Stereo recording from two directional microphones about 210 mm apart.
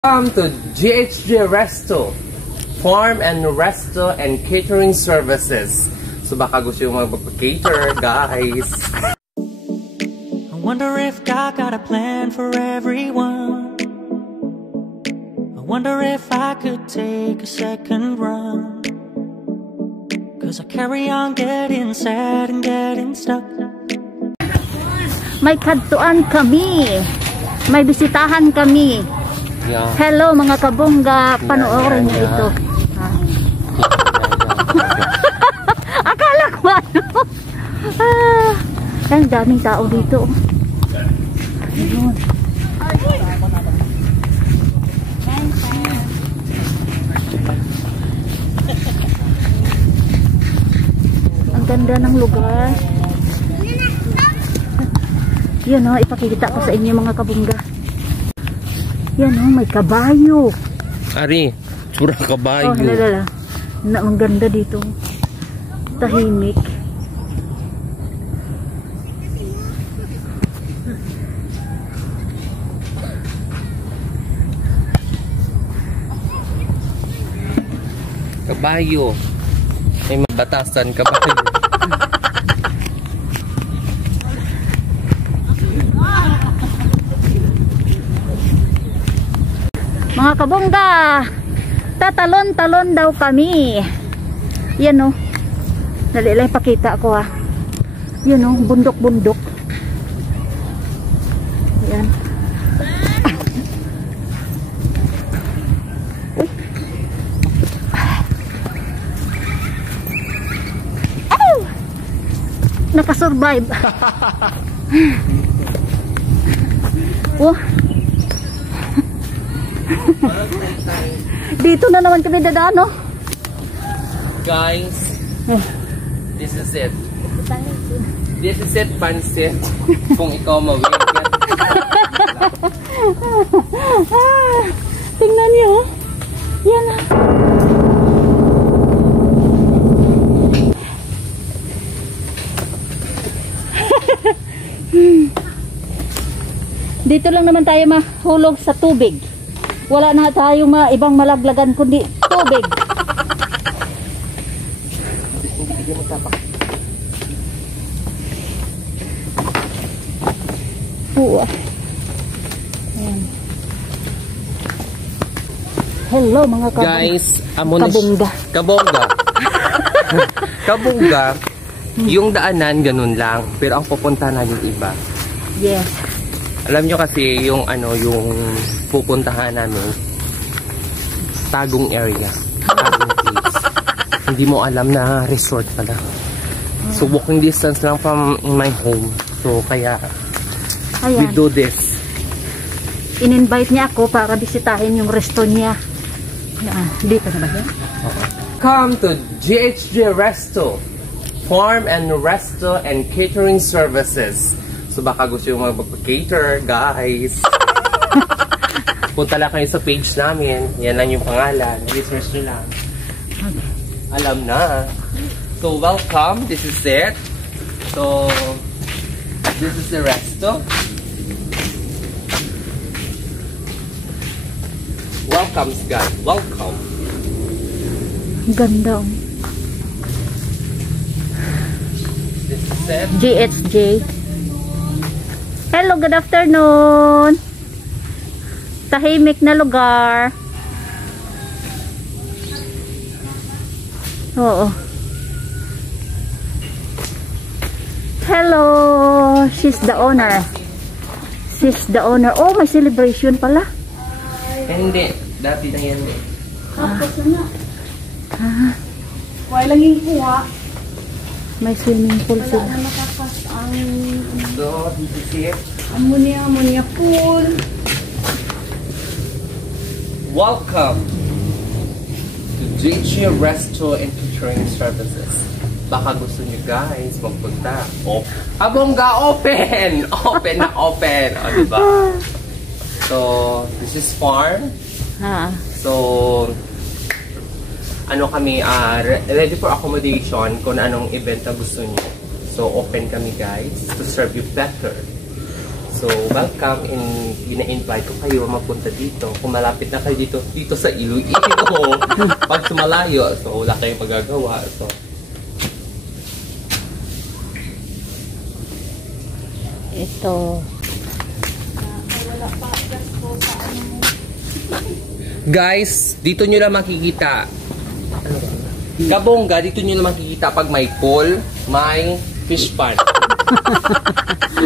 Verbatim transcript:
Welcome to G H G Resto, Farm and Resto and Catering Services. So baka gusto yung mag-cater, guys. I wonder if God got a plan for everyone. I wonder if I could take a second run. Cause I carry on getting sad and getting stuck. May kadtuan kami. May bisitahan kami. Yeah. Hello mga kabongga, panoorin niyo ito. Akala ko ano. Ah, ang daming tao dito. Ayun. Ang ganda ng lugar. Yun o, ipakikita ko sa inyo mga kabongga. Yan o, may kabayo. Ari, tsura kabayo. Oh, halala. Na, ang ganda dito. Tahimik. Kabayo. May mabatasan kabayo. Mga kabongga, tatalon-talon daw kami. Yan o. Dali lang pakita ko ha. Yan o, bundok-bundok. Yan. Oh! Nakasurvive. Oh. Dito na naman kami dadaan, no? Guys, eh. This is it. This is it, pansit. Kung ikaw mawin. Ah, tingnan niyo. Yan na. Dito lang naman tayo mahulog sa tubig. Wala na tayong ma ibang malaglagan kundi tubig. Uwa. Hello mga kabongga. Guys, amo na kabongga. Kabongga. Kabongga. Yung daanan, ganun lang. Pero ang pupunta na yung iba. Yes. Alam nyo kasi yung ano, yung pupuntahan namin, tagong area. Tagong place. Hindi mo alam na resort pala. So walking distance lang from in my home. So kaya ayan, we do this. In-invite niya ako para bisitahin yung resto niya. Ah, dito na ba yan? Okay. Come to G H G Resto. Farm and Resto and Catering Services. So baka gusto yung mag-cater, guys. Punta lang kayo sa page namin. Yan lang yung pangalan. Research nyo lang. Alam na. So welcome. This is it. So this is the Resto. Welcome, guys. Welcome. Ganda. This is it. G H G. Hello, good afternoon. Tahimik na lugar. Oo. Hello, she's the owner. She's the owner. Oh, may celebration pala. Hindi, dati na yan eh. Tapos na. Ah. Wala lang yung kuha. May swimming pool sila. Wala na makapas ang... So, dito ammonia, ammonia pool. Welcome to G H G Resto and Catering Services. Baka gusto niyo guys magpunta. Oh, abongga, open! Open na open! O, diba? So, this is farm. Ha. So, ano kami, uh, ready for accommodation kung anong event na gusto niyo. So, open kami guys to serve you better. So, welcome and ina-invite ko kayo mapunta dito. Kung malapit na kayo dito, dito sa Iloilo. Pag sumalayo, so wala kayong magagawa. So, ito. Wala pa ko sa ano. Guys, dito nyo lang makikita. Kabongga, dito nyo lang makikita pag may pool, may fish pond.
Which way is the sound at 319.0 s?
35° right (ahead or behind).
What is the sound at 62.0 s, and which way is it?
Speech, 40° left (ahead or behind).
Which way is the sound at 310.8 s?
15° right (ahead or behind).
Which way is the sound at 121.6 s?
15° right (ahead or behind).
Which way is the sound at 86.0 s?
20° left (ahead or behind).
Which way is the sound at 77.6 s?
55° left (ahead or behind).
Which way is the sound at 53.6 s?
40° right (ahead or behind).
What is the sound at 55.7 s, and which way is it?
Speech, 5° left (ahead or behind).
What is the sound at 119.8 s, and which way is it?
Music, 10° right (ahead or behind).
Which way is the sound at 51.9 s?
10° left (ahead or behind).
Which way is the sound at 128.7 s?
10° right (ahead or behind).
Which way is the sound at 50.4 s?
55° right (ahead or behind).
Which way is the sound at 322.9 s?
Centre (ahead or behind).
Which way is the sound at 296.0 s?
15° right (ahead or behind).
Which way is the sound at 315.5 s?
50° right (ahead or behind).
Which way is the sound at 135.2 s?
25° right (ahead or behind).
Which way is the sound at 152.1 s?
Centre (ahead or behind).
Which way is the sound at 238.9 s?
5° left (ahead or behind).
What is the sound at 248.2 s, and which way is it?
Speech, 10° left (ahead or behind).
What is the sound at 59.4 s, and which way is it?
Speech, 15° left (ahead or behind).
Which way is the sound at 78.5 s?
45° right (ahead or behind).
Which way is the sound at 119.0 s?
5° right (ahead or behind).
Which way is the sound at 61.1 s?
50° left (ahead or behind).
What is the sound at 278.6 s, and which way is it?
Speech, 15° left (ahead or behind).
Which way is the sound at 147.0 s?
35° right (ahead or behind).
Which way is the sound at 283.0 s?
15° left (ahead or behind).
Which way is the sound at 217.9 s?
Centre (ahead or behind).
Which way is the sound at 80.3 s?
50° right (ahead or behind).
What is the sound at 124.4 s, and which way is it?
Speech, 25° left (ahead or behind).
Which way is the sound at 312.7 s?
20° right (ahead or behind).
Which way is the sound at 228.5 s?
10° left (ahead or behind).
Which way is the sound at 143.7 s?
30° right (ahead or behind).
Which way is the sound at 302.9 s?
20° right (ahead or behind).